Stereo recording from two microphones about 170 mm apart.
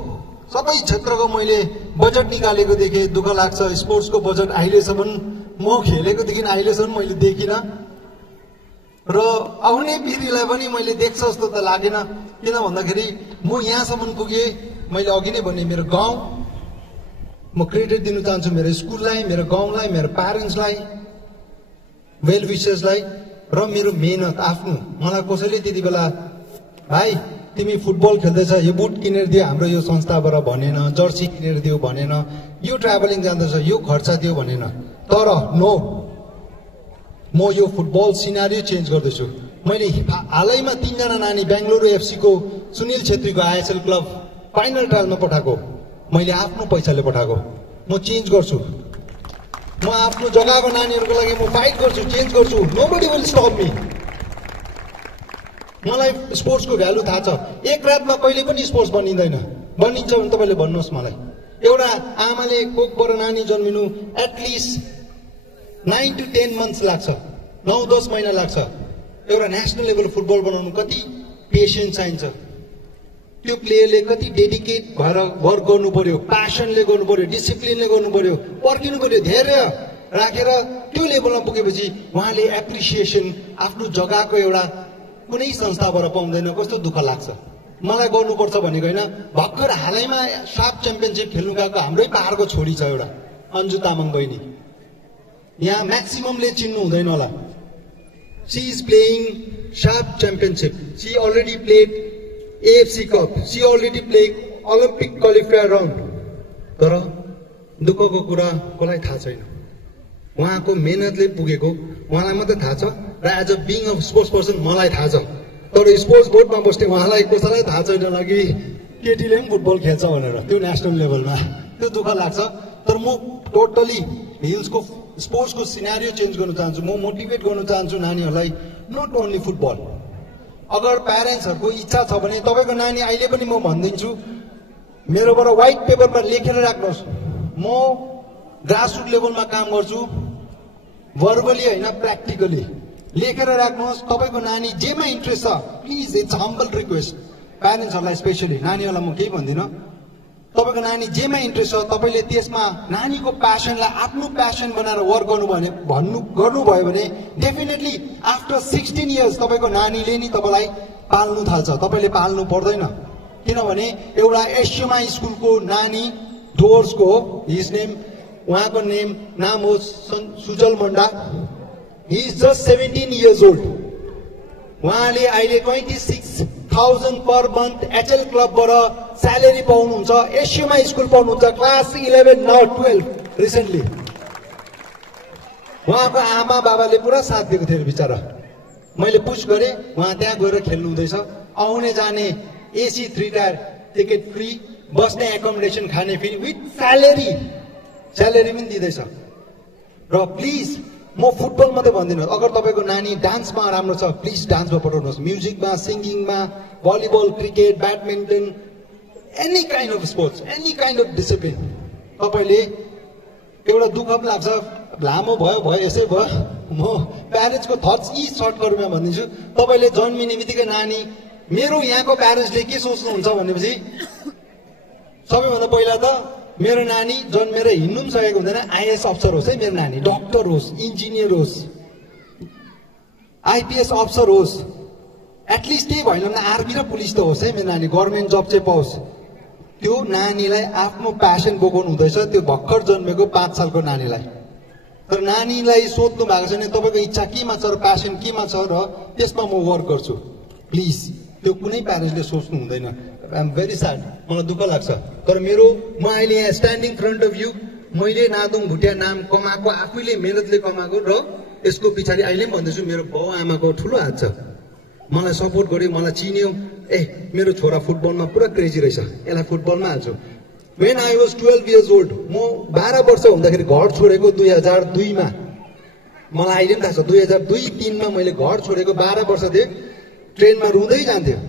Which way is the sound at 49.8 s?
30° left (ahead or behind).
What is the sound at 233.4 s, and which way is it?
A man's voice, 40° left (ahead or behind).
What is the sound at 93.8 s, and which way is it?
A man's voice, 45° left (ahead or behind).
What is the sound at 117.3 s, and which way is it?
A man's voice, 70° left (ahead or behind).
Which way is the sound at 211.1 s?
35° left (ahead or behind).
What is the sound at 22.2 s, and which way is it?
A man's voice, 35° left (ahead or behind).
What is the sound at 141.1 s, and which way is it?
A man's voice, 40° left (ahead or behind).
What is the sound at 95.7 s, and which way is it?
A man's voice, 40° left (ahead or behind).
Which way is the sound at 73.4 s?
45° left (ahead or behind).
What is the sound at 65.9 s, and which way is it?
A man's voice, 45° left (ahead or behind).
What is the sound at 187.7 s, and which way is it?
A man's voice, 40° left (ahead or behind).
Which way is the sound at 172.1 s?
40° left (ahead or behind).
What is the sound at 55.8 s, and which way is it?
A man's voice, 40° left (ahead or behind).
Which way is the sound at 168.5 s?
40° left (ahead or behind).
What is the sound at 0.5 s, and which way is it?
A man's voice, 25° left (ahead or behind).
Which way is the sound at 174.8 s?
40° left (ahead or behind).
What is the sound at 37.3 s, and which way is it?
A man's voice, 35° left (ahead or behind).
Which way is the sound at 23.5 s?
35° left (ahead or behind).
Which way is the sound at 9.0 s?
25° left (ahead or behind).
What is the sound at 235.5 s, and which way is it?
A man's voice, 35° left (ahead or behind).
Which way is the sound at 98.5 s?
60° left (ahead or behind).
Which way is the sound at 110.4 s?
70° left (ahead or behind).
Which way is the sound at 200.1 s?
40° left (ahead or behind).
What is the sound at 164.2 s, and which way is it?
A man's voice, 40° left (ahead or behind).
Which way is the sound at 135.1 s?
35° left (ahead or behind).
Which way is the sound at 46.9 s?
40° left (ahead or behind).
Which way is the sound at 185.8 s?
40° left (ahead or behind).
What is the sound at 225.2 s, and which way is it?
A man's voice, 40° left (ahead or behind).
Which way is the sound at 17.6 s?
30° left (ahead or behind).